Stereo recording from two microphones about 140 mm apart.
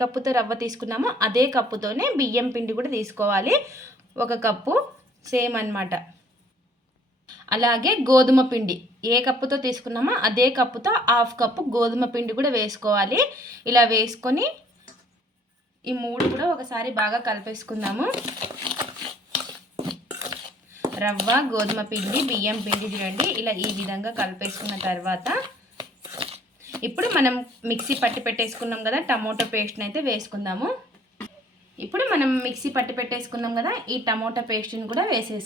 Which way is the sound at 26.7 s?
20° right (ahead or behind).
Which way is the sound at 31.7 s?
15° right (ahead or behind).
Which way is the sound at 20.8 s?
20° right (ahead or behind).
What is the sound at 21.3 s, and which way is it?
A woman's voice, 20° right (ahead or behind).